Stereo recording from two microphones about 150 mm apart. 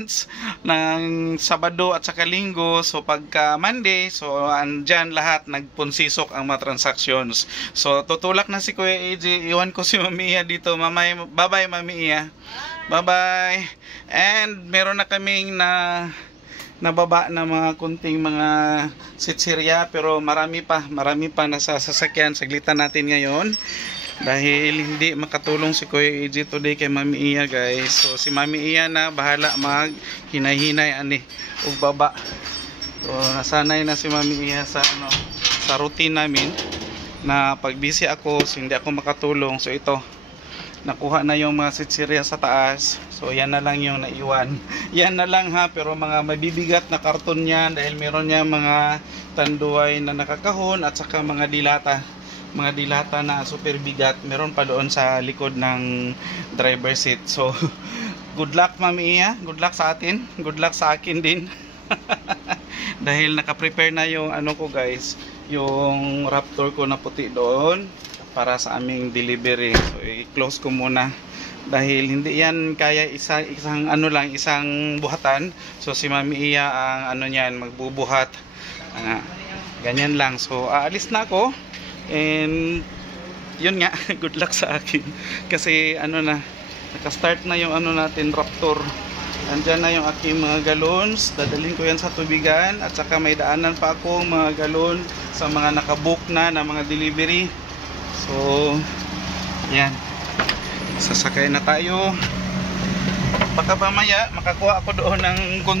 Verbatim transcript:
ng Sabado at saka Linggo. So pagka Monday, so andyan lahat nagpunsisok ang mga transactions. So tutulak na si Kuya A J. Iwan ko si Mami Iya dito. Mamay, bye-bye Mami Iya. Bye-bye. And meron na kaming na nababa na mga kunting mga sitsirya, pero marami pa, marami pa nasa sasakyan. Saglitan natin ngayon dahil hindi makatulong si Kuya A J today kay Mami Iya, guys. So si Mami Iya na bahala mag hinay-hinay ani ug baba. So nasanay na si Mami Iya sa ano, sa routine namin na pag busy ako, so hindi ako makatulong. So ito, nakuha na yung mga sitsirya sa taas. So yan na lang yung naiwan. Yan na lang ha, pero mga mabibigat na karton yan dahil meron niya mga tanduay na nakakahon at saka mga dilata. Mga dilata na super bigat. Meron pa doon sa likod ng driver seat. So good luck Mami Iya. Good luck sa atin. Good luck sa akin din. Dahil naka-prepare na yung ano ko, guys, yung Raptor ko na puti doon para sa aming delivery. So i-close ko muna dahil hindi yan kaya isa, isang ano lang, isang buhatan. So si Mami Iya ang ano niyan, magbubuhat. Uh, ganyan lang. So aalis na ako and yun nga, good luck sa akin kasi ano na, naka-start na yung ano natin, Raptor. Andyan na yung aking mga galons. Dadalhin ko yan sa tubigan at saka may daanan pa ako mga galon sa mga nakabook na na mga delivery. So yan, sasakay na tayo. Baka mamaya makakuha ako doon ng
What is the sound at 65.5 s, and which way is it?
Speech, 35° right (ahead or behind).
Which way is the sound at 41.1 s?
15° right (ahead or behind).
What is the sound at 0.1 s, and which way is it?
Speech, 5° left (ahead or behind).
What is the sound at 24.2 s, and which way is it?
Speech, 5° right (ahead or behind).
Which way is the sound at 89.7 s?
30° right (ahead or behind).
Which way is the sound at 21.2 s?
Centre (ahead or behind).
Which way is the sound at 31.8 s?
5° left (ahead or behind).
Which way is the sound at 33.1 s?
10° right (ahead or behind).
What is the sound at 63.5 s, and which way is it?
Speech, centre (ahead or behind).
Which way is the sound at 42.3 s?
15° right (ahead or behind).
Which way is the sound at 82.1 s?
5° right (ahead or behind).